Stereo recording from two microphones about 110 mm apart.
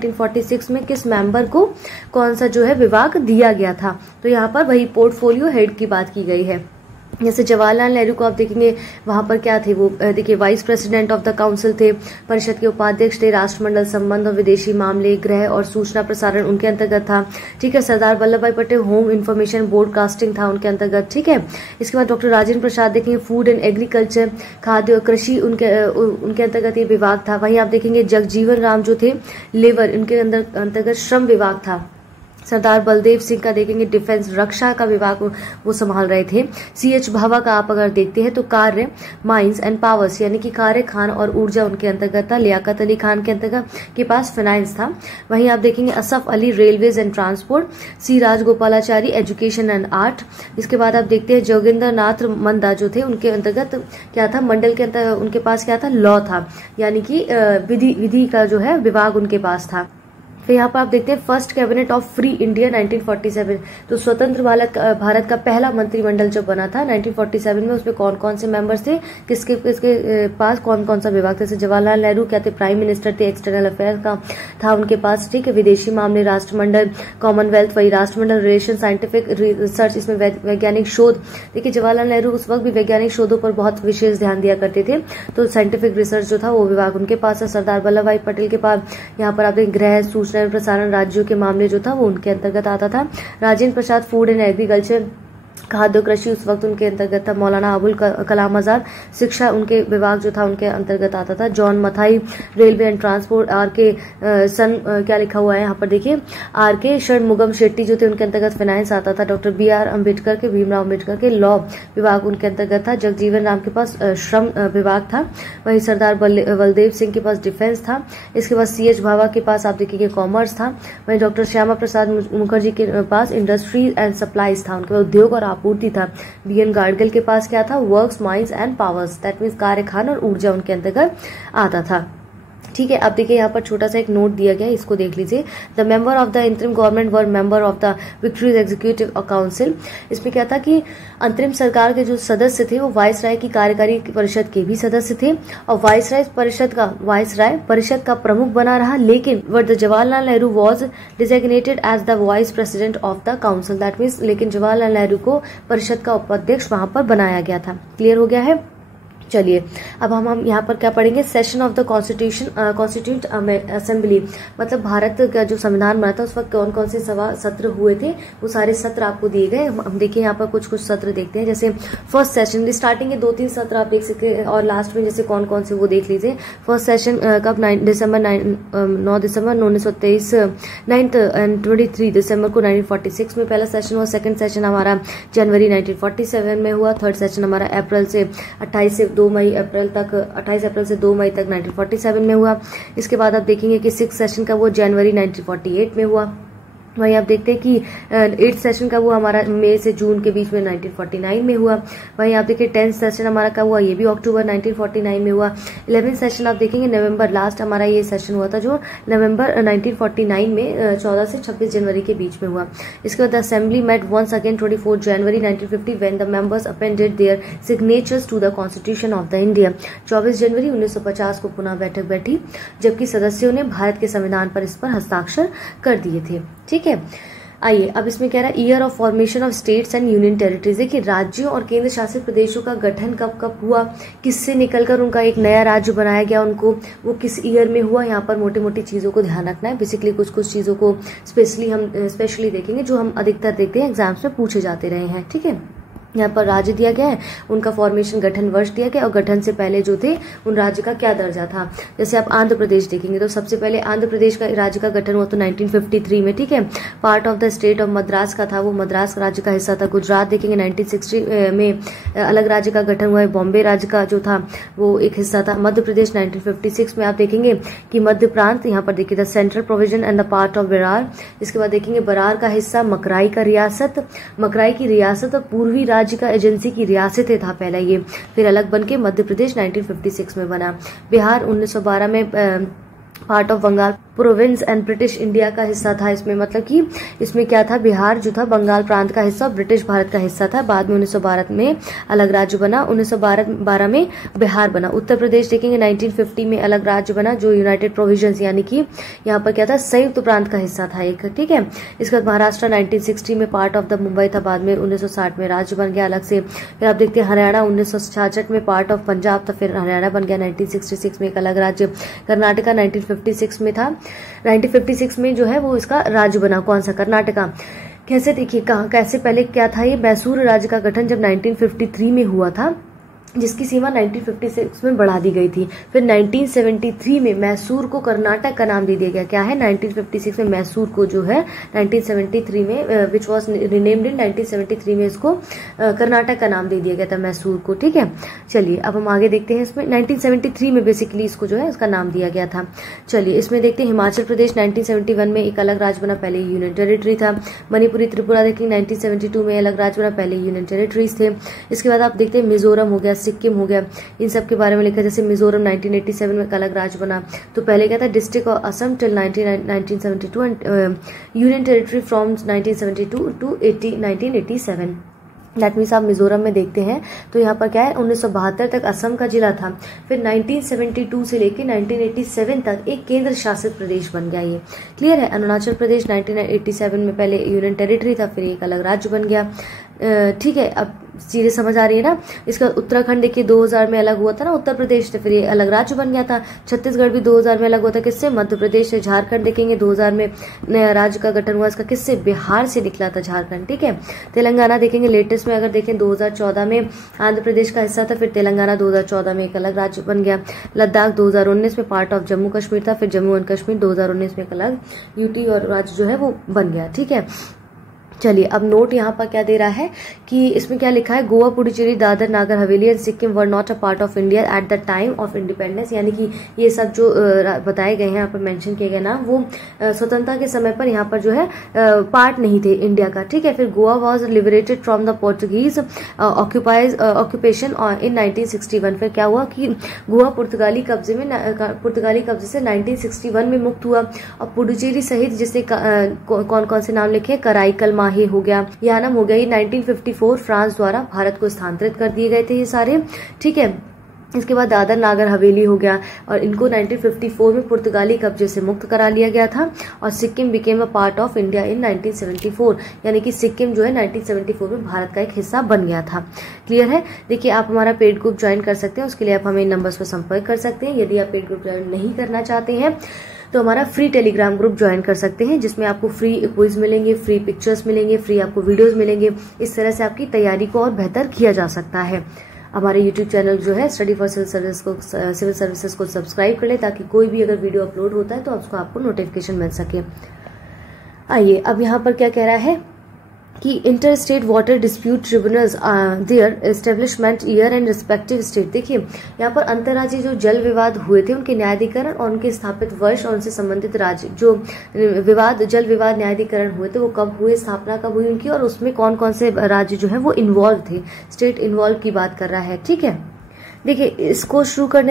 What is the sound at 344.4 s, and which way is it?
A woman's voice, 35° right (ahead or behind).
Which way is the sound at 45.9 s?
30° right (ahead or behind).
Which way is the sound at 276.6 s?
20° right (ahead or behind).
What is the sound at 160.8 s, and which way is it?
A woman's voice, 35° right (ahead or behind).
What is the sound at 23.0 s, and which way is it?
A woman's voice, 30° right (ahead or behind).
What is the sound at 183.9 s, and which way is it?
A woman's voice, 30° right (ahead or behind).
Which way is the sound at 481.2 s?
40° right (ahead or behind).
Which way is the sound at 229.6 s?
30° right (ahead or behind).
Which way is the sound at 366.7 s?
20° right (ahead or behind).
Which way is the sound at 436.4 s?
30° right (ahead or behind).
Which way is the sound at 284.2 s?
15° right (ahead or behind).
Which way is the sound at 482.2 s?
40° right (ahead or behind).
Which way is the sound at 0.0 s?
30° right (ahead or behind).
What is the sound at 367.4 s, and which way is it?
A woman's voice, 15° right (ahead or behind).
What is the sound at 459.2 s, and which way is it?
A woman's voice, 30° right (ahead or behind).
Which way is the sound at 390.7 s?
35° right (ahead or behind).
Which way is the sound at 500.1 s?
25° right (ahead or behind).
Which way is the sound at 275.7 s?
15° right (ahead or behind).